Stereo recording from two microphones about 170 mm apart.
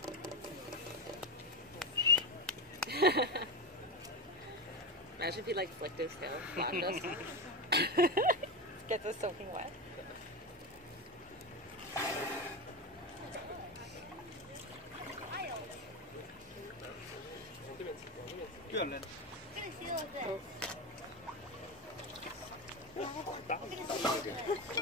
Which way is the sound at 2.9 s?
70° right (ahead or behind).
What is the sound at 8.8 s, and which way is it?
Speech, 45° right (ahead or behind).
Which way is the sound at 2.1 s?
5° left (ahead or behind).